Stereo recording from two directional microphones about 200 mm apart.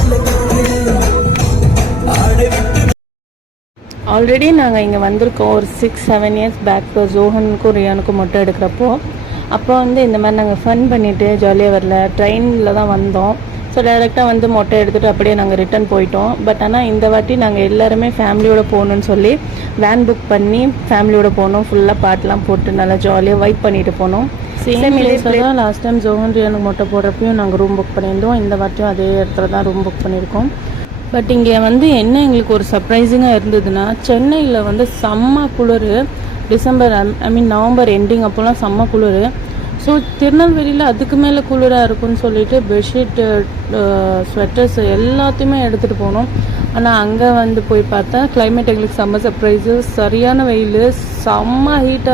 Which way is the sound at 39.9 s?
25° right (ahead or behind).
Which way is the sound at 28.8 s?
20° right (ahead or behind).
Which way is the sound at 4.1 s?
35° right (ahead or behind).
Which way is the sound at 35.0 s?
20° right (ahead or behind).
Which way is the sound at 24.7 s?
35° right (ahead or behind).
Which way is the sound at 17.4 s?
35° right (ahead or behind).